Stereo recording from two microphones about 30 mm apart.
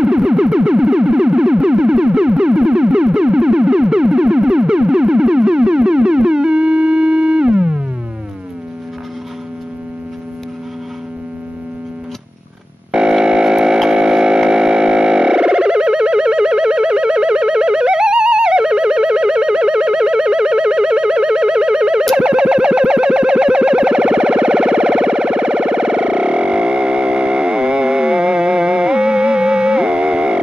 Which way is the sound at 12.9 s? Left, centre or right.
Right.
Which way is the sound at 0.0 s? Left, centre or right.
Right.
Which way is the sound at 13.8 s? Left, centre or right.
Right.